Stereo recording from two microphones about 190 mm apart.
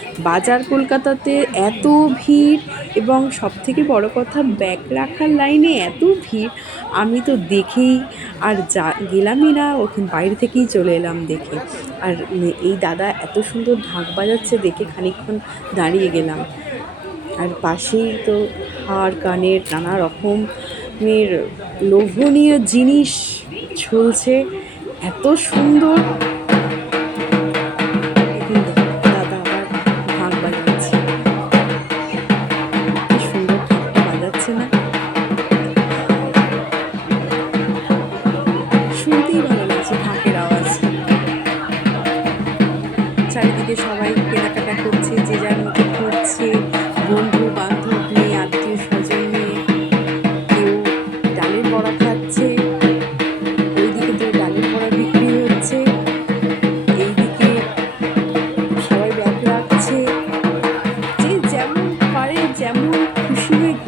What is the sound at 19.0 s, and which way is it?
Speech, 10° right (ahead or behind).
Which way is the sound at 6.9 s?
10° right (ahead or behind).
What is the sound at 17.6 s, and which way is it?
Speech, 10° right (ahead or behind).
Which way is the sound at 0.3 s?
5° right (ahead or behind).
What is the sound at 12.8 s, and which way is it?
Speech, 10° right (ahead or behind).